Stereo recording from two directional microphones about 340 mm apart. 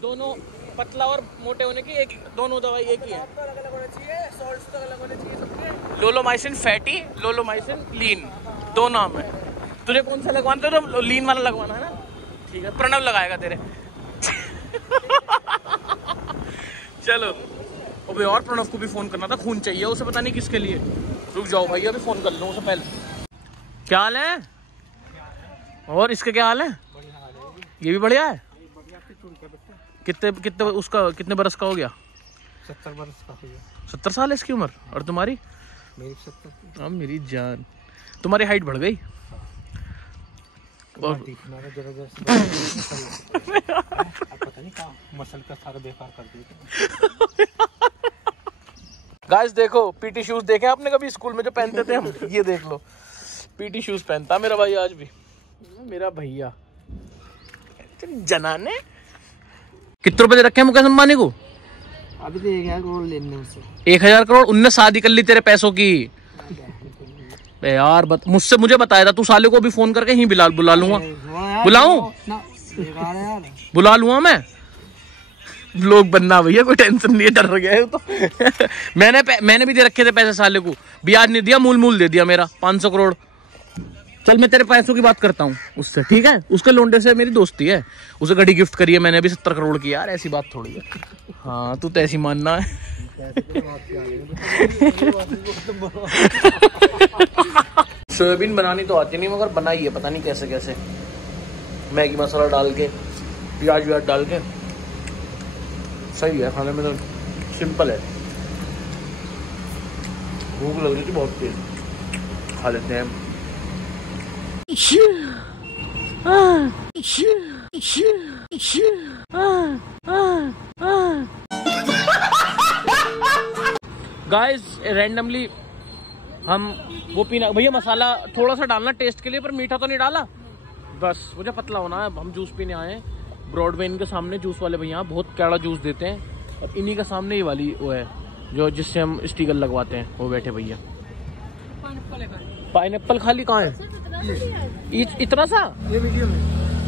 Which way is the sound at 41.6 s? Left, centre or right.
Left.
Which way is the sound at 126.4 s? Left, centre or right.
Centre.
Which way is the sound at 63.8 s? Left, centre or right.
Centre.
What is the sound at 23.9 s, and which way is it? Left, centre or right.
Speech, centre.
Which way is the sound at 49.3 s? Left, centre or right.
Centre.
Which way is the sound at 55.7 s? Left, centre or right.
Left.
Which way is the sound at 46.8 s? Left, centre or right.
Centre.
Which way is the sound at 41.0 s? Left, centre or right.
Centre.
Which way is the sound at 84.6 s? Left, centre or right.
Centre.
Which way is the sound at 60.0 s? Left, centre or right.
Centre.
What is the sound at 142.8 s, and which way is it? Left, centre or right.
A man's voice, centre.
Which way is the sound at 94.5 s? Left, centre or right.
Centre.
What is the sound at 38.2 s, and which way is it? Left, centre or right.
Speech, centre.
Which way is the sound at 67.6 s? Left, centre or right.
Centre.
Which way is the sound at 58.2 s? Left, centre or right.
Centre.